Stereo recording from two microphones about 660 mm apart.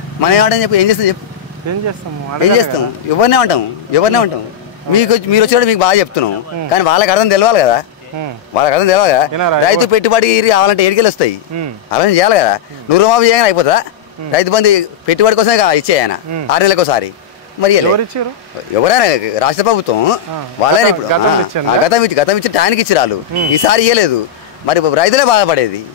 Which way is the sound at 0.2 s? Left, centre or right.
Left.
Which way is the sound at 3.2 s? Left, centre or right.
Left.